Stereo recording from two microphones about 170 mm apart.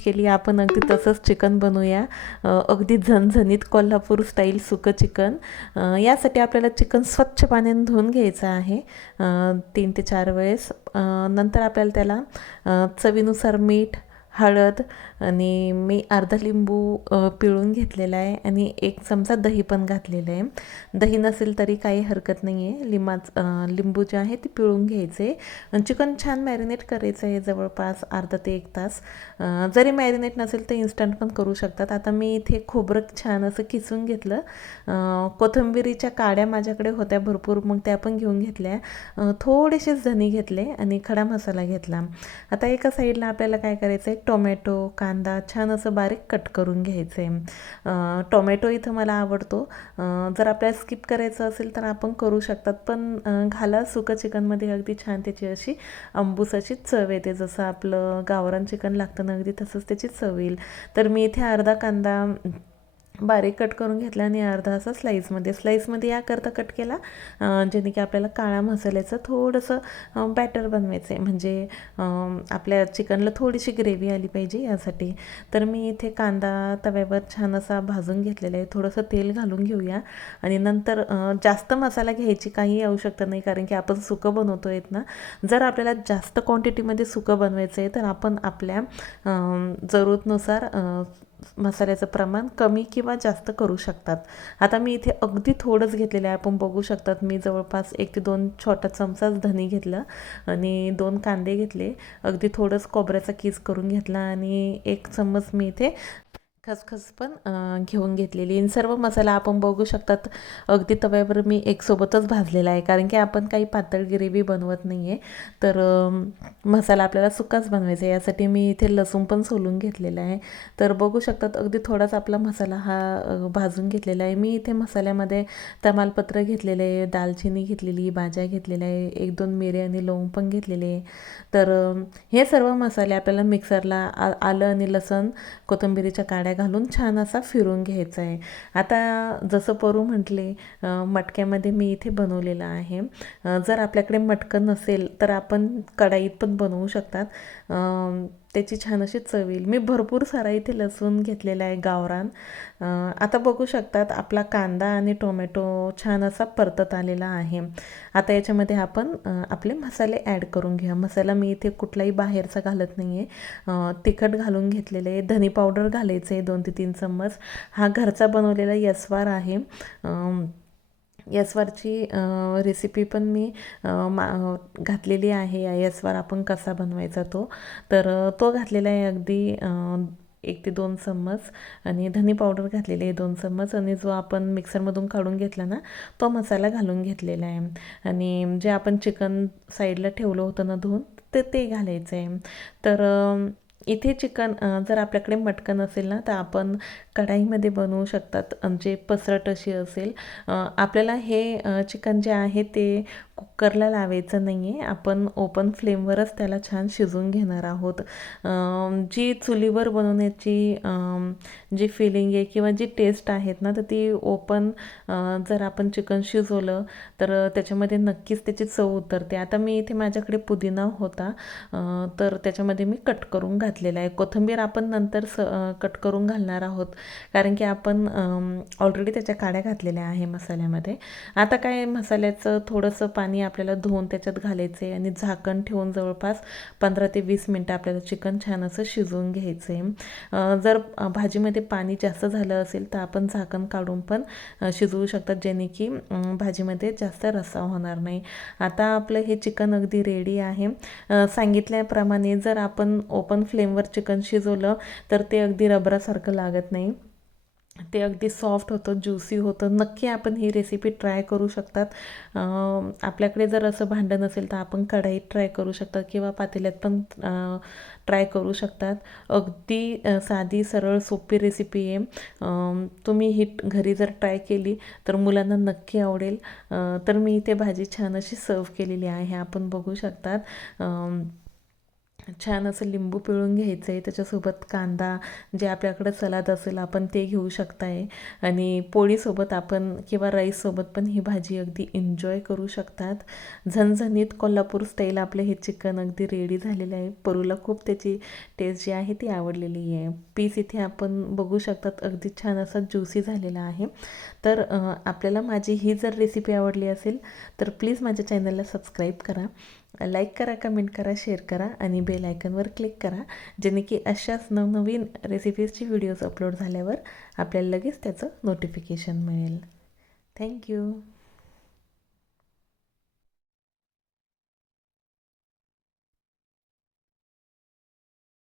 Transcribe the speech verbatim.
केली आपण अगदी तसंच चिकन बनवूया, अगदी झणझणीत कोल्हापूर स्टाईल सुकं चिकन। यासाठी आपल्याला चिकन स्वच्छ पाण्याने धुवून घ्यायचं आहे तीन ते चार वेळेस। नंतर आपल्याला त्याला चवीनुसार मीठ, हळद आणि मी अर्धा लिंबू पिळून घेतलेला आहे आणि एक चमचा दही पण घातलेलं आहे। दही नसेल तरी काही हरकत नाही आहे, लिंबाच लिंबू जे आहे ते पिळून घ्यायचे। चिकन छान मॅरिनेट करायचं आहे जवळपास अर्धा ते एक तास। जरी मॅरिनेट नसेल तर इन्स्टंट पण करू शकतात। आता मी इथे खोबरं छान असं किसून घेतलं। कोथिंबिरीच्या काड्या माझ्याकडे होत्या भरपूर, मग त्या पण घेऊन घेतल्या। थोडेसे धणे घेतले आणि खडा मसाला घेतला। आता एका साईडला आपल्याला काय करायचं आहे, टोमॅटो, कांदा छान असं बारीक कट करून घ्यायचं आहे। टोमॅटो इथं मला आवडतो, जर आपल्याला स्किप करायचं असेल तर आपण करू शकतात, पण घाला सुकं चिकनमध्ये अगदी छान त्याची अशी अंबूस अशी चव येते। जसं आपलं गावरान चिकन लागतं ना अगदी तसंच त्याची चव येईल। तर मी इथे अर्धा कांदा बारीक कट करून घेतला आणि अर्धा असा स्लाईसमध्ये स्लाईसमध्ये याकरता कट केला जेणे की आपल्याला काळा मसाल्याचं थोडंसं बॅटर बनवायचं आहे, म्हणजे आपल्या चिकनला थोडीशी ग्रेव्ही आली पाहिजे यासाठी। तर मी इथे कांदा तव्यावर छान असा भाजून घेतलेला आहे। थोडंसं तेल घालून घेऊया आणि नंतर जास्त मसाला घ्यायची काही आवश्यकता नाही, कारण की आपण सुकं बनवतो आहेत ना। जर आपल्याला जास्त क्वांटिटीमध्ये सुकं बनवायचं आहे तर आपण आपल्या जरूरतनुसार मसाल्याचं प्रमाण कमी किंवा जास्त करू शकतात। आता मी इथे अगदी थोडंच घेतलेलं आहे, आपण बघू शकतात। मी जवळपास एक ते दोन छोटा चमचाच धणे घेतलं आणि दोन कांदे घेतले, अगदी थोडंच खोबऱ्याचा किस करून घेतला आणि एक चम्मच मी इथे खसखस पण घेऊन घेतलेली। इन सर्व मसाला आपण बघू शकतात अगदी तव्यावर मी एकसोबतच भाजलेला आहे, कारण की आपण काही पातळ ग्रेव्ही बनवत नाही आहे, तर मसाला आपल्याला सुकाच बनवायचा आहे। यासाठी मी इथे लसूण पण सोलून घेतलेला आहे। तर बघू शकतात अगदी थोडाच आपला मसाला हा भाजून घेतलेला आहे। मी इथे मसाल्यामध्ये तमालपत्र घेतलेले आहे, दालचिनी घेतलेली, भाज्या घेतलेल्या आहे, एक दोन मिरे आणि लवंग पण घेतलेले आहे। तर हे सर्व मसाले आपल्याला मिक्सरला आलं आणि लसण, कोथिंबीरीच्या काड्या घालून छान असा फिरून घ्यायचा आहे। आता जसं परू म्हटले मटक्यामध्ये मी इथे बनवलेलं आहे। जर आपल्याकडे मटकं नसेल तर आपण कढाईत पण बनवू शकतात, त्याची छान अशी चव येईल। मी भरपूर सारा इथे लसूण घेतलेला आहे गावरान। आता बघू शकतात आपला कांदा आणि टोमॅटो छान असा परतत आलेला आहे। आता याच्यामध्ये आपण आपले मसाले ॲड करून घेऊया। मसाला मी इथे कुठलाही बाहेरचा घालत नाही आहे, तिखट घालून घेतलेलं आहे, धनी पावडर घालायचं आहे दोन ते तीन चम्मच। हा घरचा बनवलेला यस्वार आहे, यस्वारची रेसिपी पण मी मा घातलेली आहे. यस्वार आपण कसा बनवायचा तो तर तो घातलेला आहे अगदी एक ते दोन चम्मच आणि धनी पावडर घातलेली आहे दोन चम्मच आणि जो आपण मिक्सरमधून काढून घेतला ना तो मसाला घालून घेतलेला आहे. आणि जे आपण चिकन साईडला ठेवलं होतं ना धुवून ते ते घालायचं आहे. तर इथे चिकन जर आपल्याकडे मटकन असेल ना तर आपण कढाईमध्ये बनवू शकतात म्हणजे पसरट अशी असेल. आपल्याला हे चिकन जे आहे ते कुकरला लावायचं नाही आहे. आपण ओपन फ्लेमवरच त्याला छान शिजवून घेणार आहोत. जी चुलीवर बनवण्याची जी फिलिंग आहे किंवा जी टेस्ट आहेत ना तर ती ओपन जर आपण चिकन शिजवलं तर त्याच्यामध्ये नक्कीच त्याची चव उतरते. आता मी इथे माझ्याकडे पुदिना होता तर त्याच्यामध्ये मी कट करून घातलेला आहे. कोथिंबीर आपण नंतर स कट करून घालणार आहोत कारण की आपण ऑलरेडी त्याच्या काड्या घातलेल्या आहे मसाल्यामध्ये. आता काय मसाल्याचं थोडंसं पाणी आपल्याला धुवून त्याच्यात घालायचं आहे आणि झाकण ठेवून जवळपास पंधरा ते वीस मिनटं आपल्याला चिकन छान असं शिजवून घ्यायचं आहे. जर भाजीमध्ये पाणी जास्त झालं असेल तर आपण झाकण काढून पण शिजवू शकतात जेणे की भाजीमध्ये जास्त रस्सा होणार नाही. आता आपलं हे चिकन अगदी रेडी आहे. सांगितल्याप्रमाणे जर आपण ओपन फ्लेमवर चिकन शिजवलं तर ते अगदी रबरासारखं लागत नाही. ते अगदी सॉफ्ट होतं, ज्युसी होतं. नक्की आपण ही रेसिपी ट्राय करू शकतात. आपल्याकडे जर असं भांडं नसेल तर आपण कढाईत ट्राय करू शकतात किंवा पातेल्यात पण ट्राय करू शकतात. अगदी साधी सरळ सोपी रेसिपी आहे. तुम्ही ही घरी जर ट्राय केली तर मुलांना नक्की आवडेल. तर मी इथे भाजी छान अशी सर्व केलेली आहे आपण बघू शकतात. छान असं लिंबू पिळून घ्यायचं आहे. त्याच्यासोबत कांदा जे आपल्याकडे सलाद असेल आपण ते घेऊ शकताय आणि पोळीसोबत आपण किंवा राईससोबत पण ही भाजी अगदी एन्जॉय करू शकतात. झणझणीत कोल्हापूर स्टाईल आपलं हे चिकन अगदी रेडी झालेलं आहे. परूला खूप त्याची टेस्ट जी आहे ती आवडलेली आहे. पीस इथे आपण बघू शकतात अगदी छान असा ज्युसी झालेला आहे. तर आपल्याला माझी ही जर रेसिपी आवडली असेल तर प्लीज माझ्या चॅनलला सबस्क्राईब करा, लाईक करा, कमेंट करा, शेअर करा आणि बेल आयकनवर क्लिक करा जेणे की अशाच नवनवीन रेसिपीजची व्हिडिओज अपलोड झाल्यावर आपल्याला लगेच त्याचं नोटिफिकेशन मिळेल. थँक्यू.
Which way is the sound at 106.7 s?
35° left (ahead or behind).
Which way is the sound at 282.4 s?
15° left (ahead or behind).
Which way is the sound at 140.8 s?
15° left (ahead or behind).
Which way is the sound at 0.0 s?
35° left (ahead or behind).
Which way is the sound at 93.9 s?
25° left (ahead or behind).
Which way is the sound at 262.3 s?
10° left (ahead or behind).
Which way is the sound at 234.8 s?
10° left (ahead or behind).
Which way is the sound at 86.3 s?
30° left (ahead or behind).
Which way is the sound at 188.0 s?
5° left (ahead or behind).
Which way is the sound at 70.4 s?
15° left (ahead or behind).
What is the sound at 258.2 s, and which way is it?
Speech, 10° left (ahead or behind).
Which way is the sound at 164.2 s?
20° left (ahead or behind).